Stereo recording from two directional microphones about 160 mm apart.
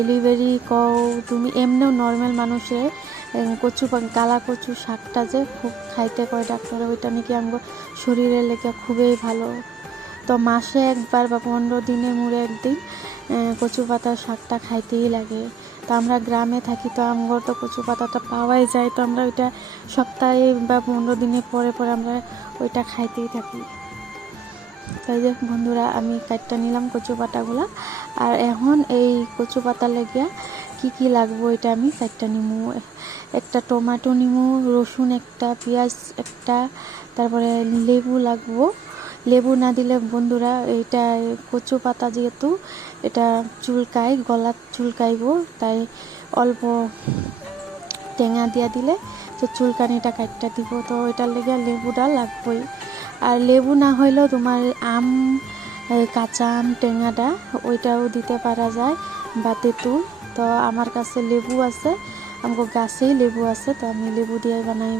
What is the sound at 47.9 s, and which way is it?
Speech, 20° right (ahead or behind).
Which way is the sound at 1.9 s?
10° right (ahead or behind).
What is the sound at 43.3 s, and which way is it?
Speech, 20° right (ahead or behind).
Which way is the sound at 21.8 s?
25° right (ahead or behind).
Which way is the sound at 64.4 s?
20° right (ahead or behind).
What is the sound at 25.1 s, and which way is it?
Speech, 20° right (ahead or behind).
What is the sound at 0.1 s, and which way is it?
Speech, 20° right (ahead or behind).